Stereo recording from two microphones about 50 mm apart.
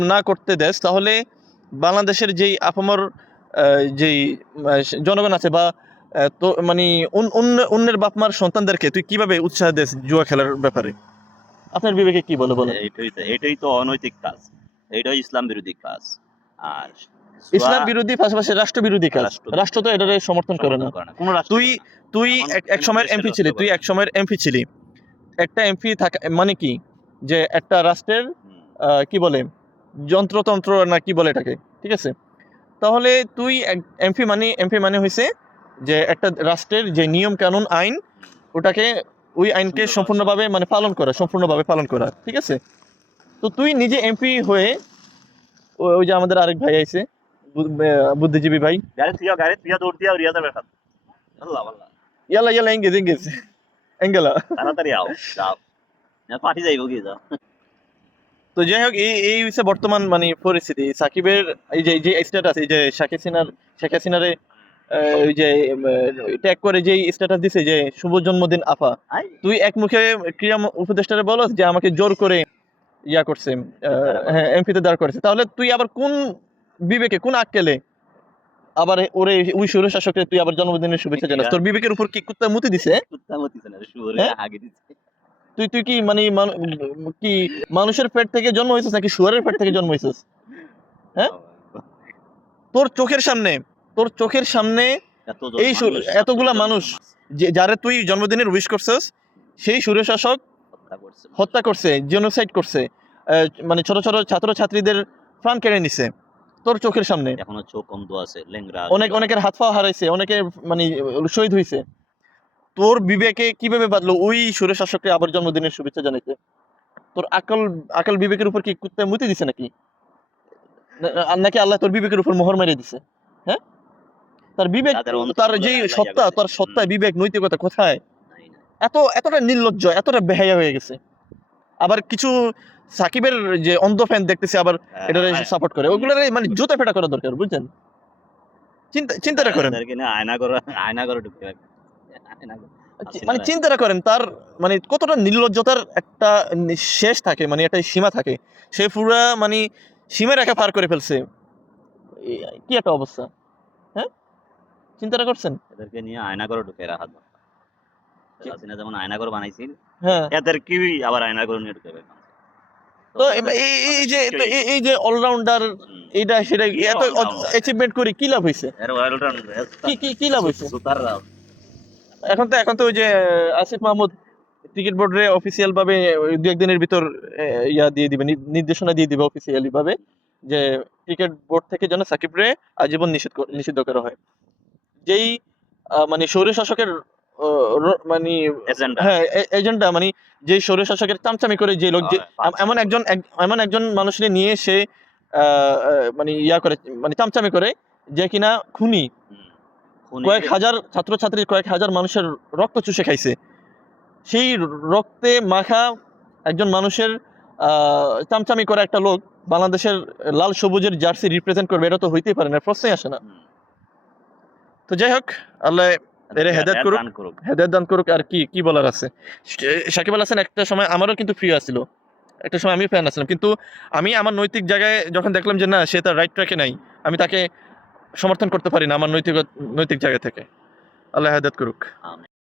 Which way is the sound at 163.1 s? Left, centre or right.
Right.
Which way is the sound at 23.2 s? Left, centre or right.
Centre.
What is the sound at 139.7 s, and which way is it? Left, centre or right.
Speech, centre.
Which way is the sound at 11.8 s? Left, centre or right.
Right.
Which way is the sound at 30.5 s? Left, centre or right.
Right.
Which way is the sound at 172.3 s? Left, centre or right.
Right.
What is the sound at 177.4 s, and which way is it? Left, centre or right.
Speech, right.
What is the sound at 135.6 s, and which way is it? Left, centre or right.
Speech, right.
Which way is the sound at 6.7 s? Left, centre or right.
Right.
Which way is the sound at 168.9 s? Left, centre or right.
Left.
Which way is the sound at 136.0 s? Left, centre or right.
Right.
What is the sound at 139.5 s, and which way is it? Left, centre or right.
Speech, right.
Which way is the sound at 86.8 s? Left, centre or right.
Right.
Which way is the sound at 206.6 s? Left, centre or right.
Right.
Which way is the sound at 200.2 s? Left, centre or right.
Right.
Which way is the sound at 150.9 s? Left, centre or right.
Right.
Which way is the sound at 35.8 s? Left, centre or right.
Right.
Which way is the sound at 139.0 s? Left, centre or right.
Right.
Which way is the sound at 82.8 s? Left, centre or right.
Centre.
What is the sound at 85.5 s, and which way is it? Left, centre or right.
Speech, right.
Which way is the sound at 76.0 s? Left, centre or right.
Right.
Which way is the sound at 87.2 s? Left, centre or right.
Right.